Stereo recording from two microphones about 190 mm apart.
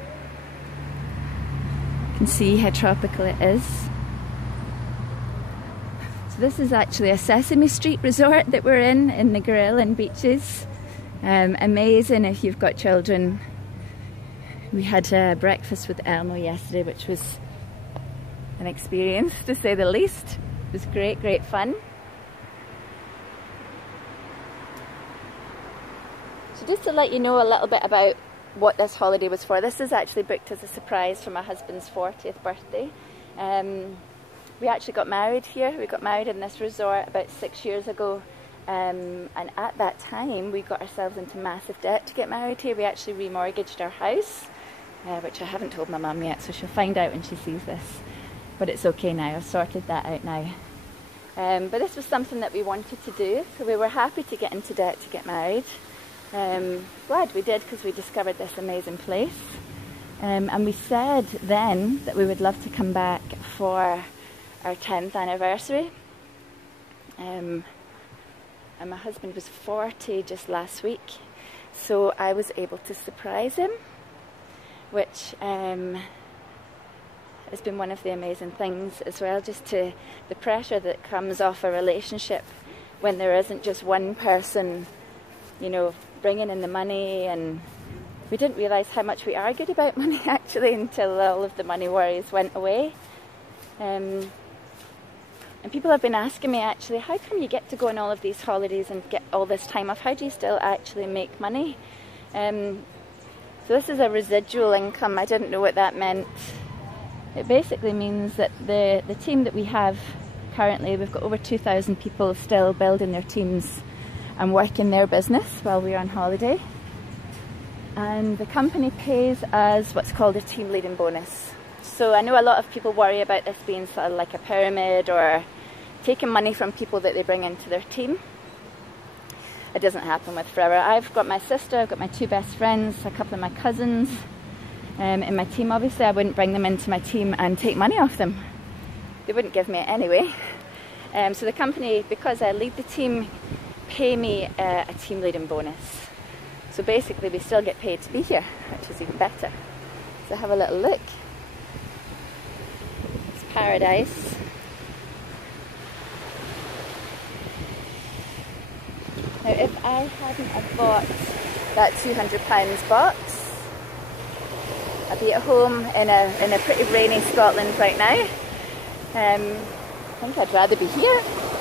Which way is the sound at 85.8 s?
10° left (ahead or behind).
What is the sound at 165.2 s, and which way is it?
Speech, 15° left (ahead or behind).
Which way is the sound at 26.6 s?
25° left (ahead or behind).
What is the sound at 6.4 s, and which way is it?
Speech, 60° left (ahead or behind).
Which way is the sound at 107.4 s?
5° left (ahead or behind).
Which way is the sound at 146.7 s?
5° left (ahead or behind).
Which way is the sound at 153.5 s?
35° left (ahead or behind).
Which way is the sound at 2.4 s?
55° left (ahead or behind).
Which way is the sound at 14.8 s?
55° left (ahead or behind).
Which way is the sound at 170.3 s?
25° left (ahead or behind).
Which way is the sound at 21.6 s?
5° left (ahead or behind).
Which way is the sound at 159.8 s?
40° left (ahead or behind).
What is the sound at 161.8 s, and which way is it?
Speech, 20° left (ahead or behind).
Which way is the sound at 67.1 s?
5° left (ahead or behind).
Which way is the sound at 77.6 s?
Centre (ahead or behind).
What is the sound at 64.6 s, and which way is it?
Speech, 10° left (ahead or behind).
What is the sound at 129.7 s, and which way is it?
Speech, 10° left (ahead or behind).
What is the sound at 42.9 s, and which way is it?
Speech, centre (ahead or behind).